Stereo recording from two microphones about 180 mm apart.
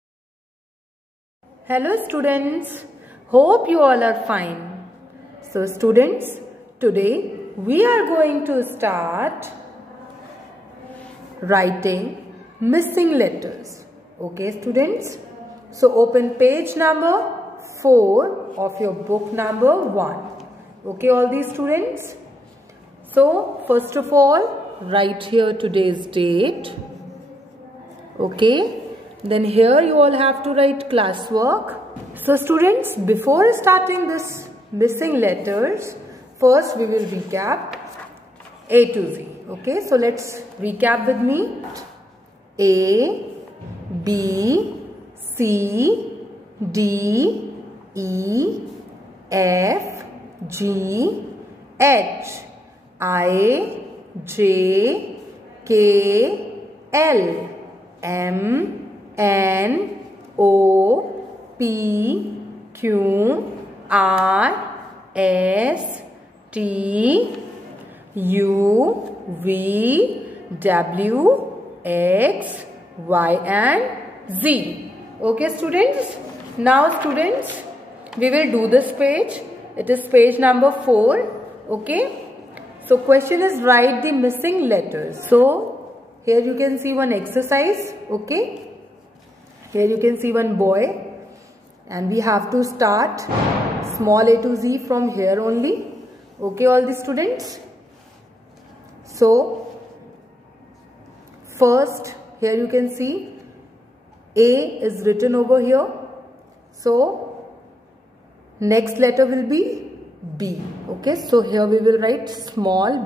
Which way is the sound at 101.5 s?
15° right (ahead or behind).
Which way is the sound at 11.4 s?
15° right (ahead or behind).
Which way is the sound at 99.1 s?
20° right (ahead or behind).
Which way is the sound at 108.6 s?
15° right (ahead or behind).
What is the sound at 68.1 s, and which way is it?
A woman's voice, 10° right (ahead or behind).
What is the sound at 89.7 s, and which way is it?
A woman's voice, 15° right (ahead or behind).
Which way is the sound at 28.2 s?
25° right (ahead or behind).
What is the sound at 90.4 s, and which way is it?
A woman's voice, 15° right (ahead or behind).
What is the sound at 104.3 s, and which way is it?
A woman's voice, 15° right (ahead or behind).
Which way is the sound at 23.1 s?
10° right (ahead or behind).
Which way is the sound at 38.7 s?
10° right (ahead or behind).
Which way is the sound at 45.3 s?
15° right (ahead or behind).